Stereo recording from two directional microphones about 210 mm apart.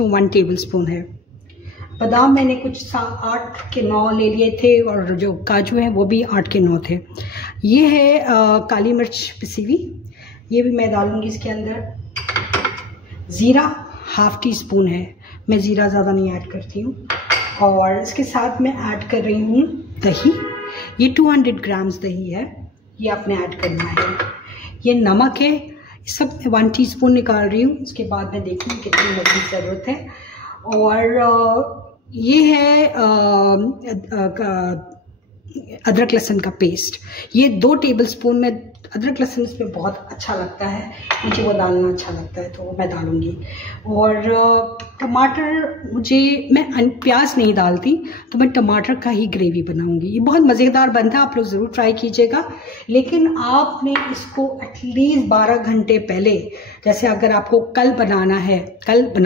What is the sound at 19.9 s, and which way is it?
A woman's voice, 50° left (ahead or behind).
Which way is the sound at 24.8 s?
45° left (ahead or behind).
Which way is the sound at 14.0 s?
45° left (ahead or behind).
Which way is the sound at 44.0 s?
30° left (ahead or behind).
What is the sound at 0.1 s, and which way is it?
Speech, 50° left (ahead or behind).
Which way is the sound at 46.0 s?
50° left (ahead or behind).